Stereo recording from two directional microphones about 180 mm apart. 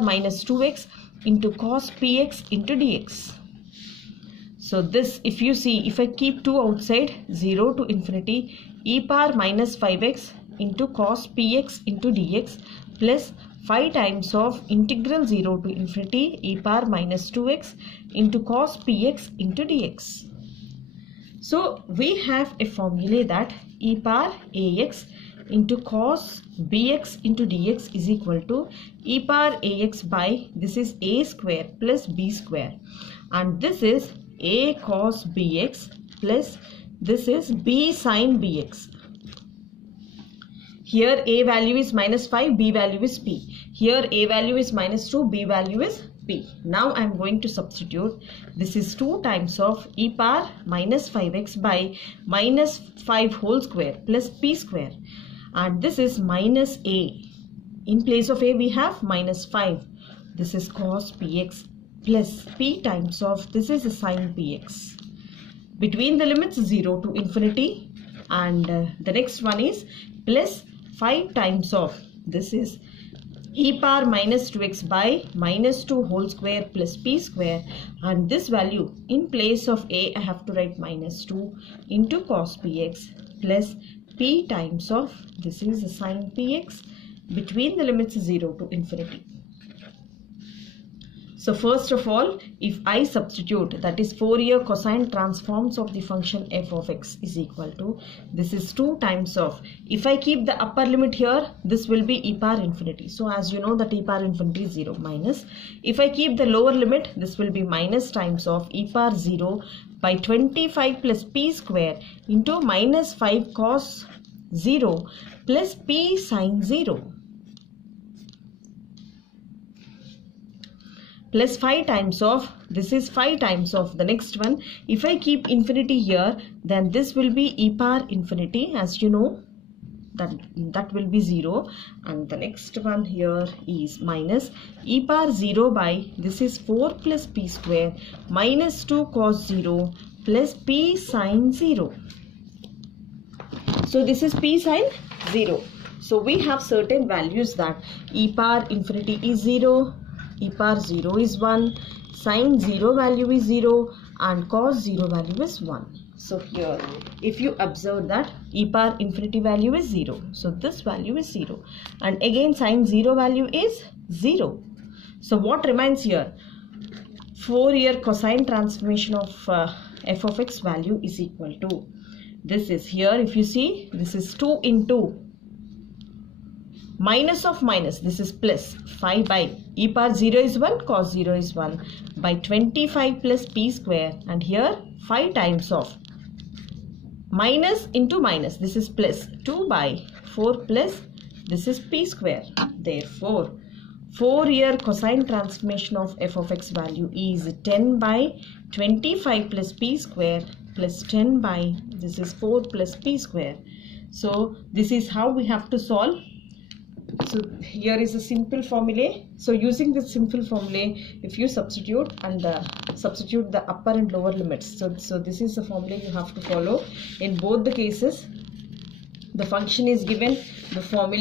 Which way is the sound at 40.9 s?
25° right (ahead or behind).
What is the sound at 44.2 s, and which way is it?
Speech, 30° right (ahead or behind).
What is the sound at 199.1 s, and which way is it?
A woman's voice, 30° right (ahead or behind).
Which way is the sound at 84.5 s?
35° right (ahead or behind).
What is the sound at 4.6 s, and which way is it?
Speech, 35° right (ahead or behind).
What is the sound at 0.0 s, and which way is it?
Speech, 35° right (ahead or behind).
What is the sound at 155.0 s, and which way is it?
Speech, 10° right (ahead or behind).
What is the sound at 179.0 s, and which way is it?
A woman's voice, 35° right (ahead or behind).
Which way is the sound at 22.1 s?
25° right (ahead or behind).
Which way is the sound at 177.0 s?
35° right (ahead or behind).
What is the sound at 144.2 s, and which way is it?
A woman's voice, centre (ahead or behind).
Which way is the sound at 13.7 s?
35° right (ahead or behind).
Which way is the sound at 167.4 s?
35° right (ahead or behind).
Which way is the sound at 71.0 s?
35° right (ahead or behind).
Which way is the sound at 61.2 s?
30° right (ahead or behind).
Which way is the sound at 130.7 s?
30° right (ahead or behind).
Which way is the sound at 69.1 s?
25° right (ahead or behind).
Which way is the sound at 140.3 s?
35° right (ahead or behind).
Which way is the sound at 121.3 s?
35° right (ahead or behind).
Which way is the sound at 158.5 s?
30° right (ahead or behind).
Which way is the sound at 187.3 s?
35° right (ahead or behind).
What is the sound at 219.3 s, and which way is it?
A woman's voice, 20° right (ahead or behind).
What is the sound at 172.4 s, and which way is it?
A woman's voice, 30° right (ahead or behind).